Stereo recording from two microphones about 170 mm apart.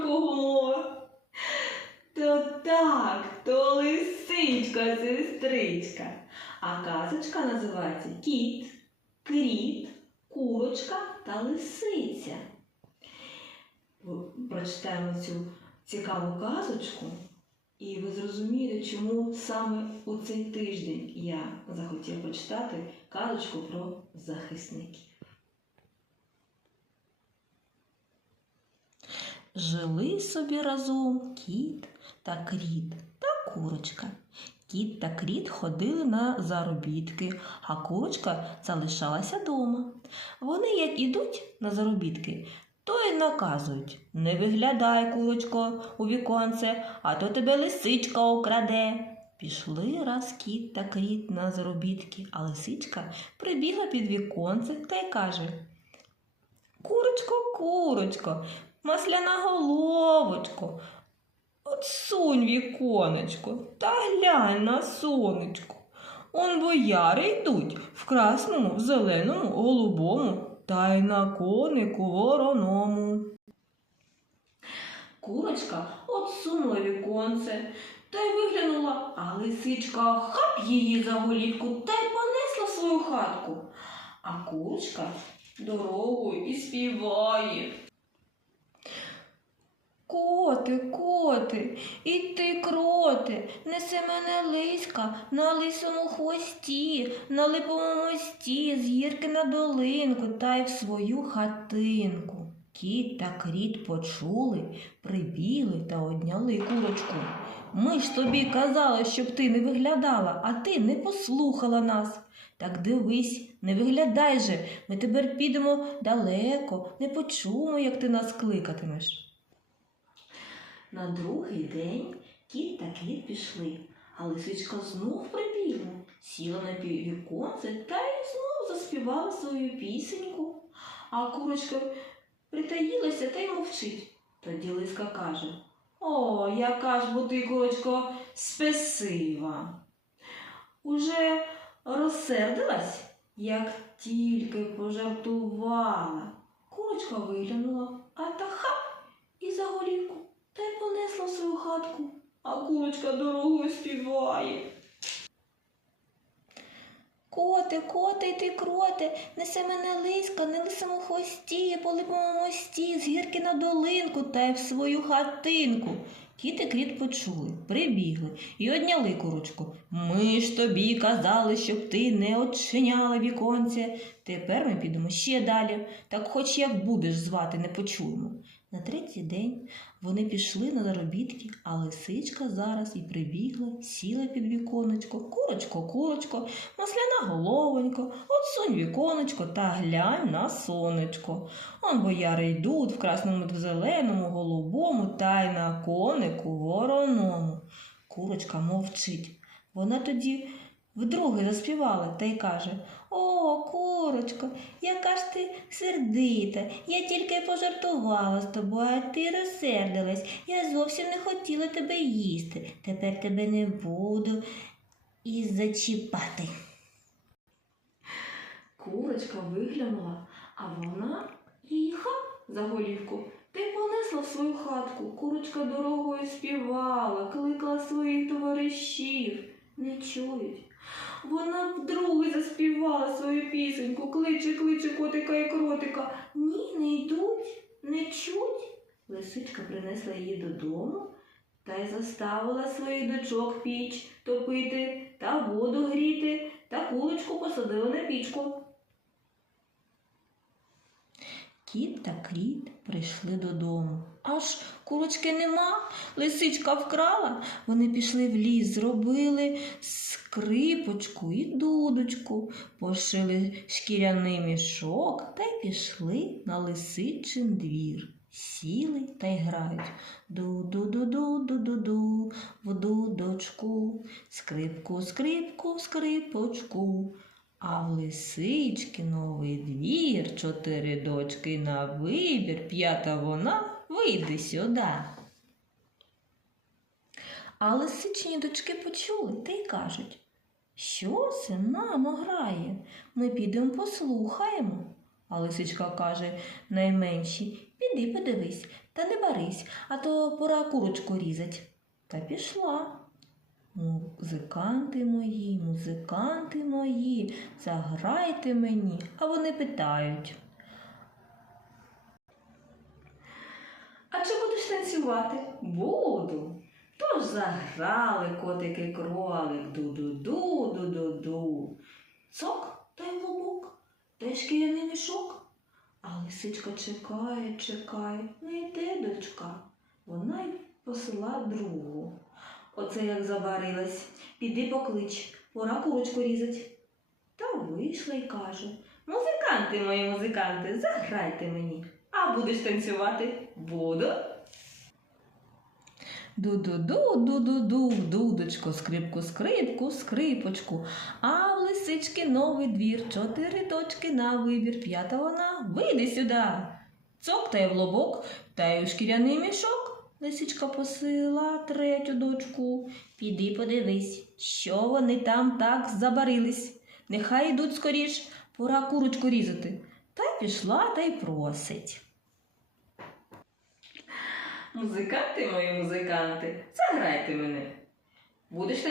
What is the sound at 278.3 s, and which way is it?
Speech, 60° right (ahead or behind).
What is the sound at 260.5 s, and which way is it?
Speech, 60° right (ahead or behind).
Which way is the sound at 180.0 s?
55° right (ahead or behind).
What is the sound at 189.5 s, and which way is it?
A child's voice, 50° right (ahead or behind).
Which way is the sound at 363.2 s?
65° right (ahead or behind).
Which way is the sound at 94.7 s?
50° right (ahead or behind).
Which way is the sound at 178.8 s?
50° right (ahead or behind).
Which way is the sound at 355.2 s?
65° right (ahead or behind).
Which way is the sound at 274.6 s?
60° right (ahead or behind).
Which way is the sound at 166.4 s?
55° right (ahead or behind).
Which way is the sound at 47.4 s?
40° right (ahead or behind).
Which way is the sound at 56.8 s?
40° right (ahead or behind).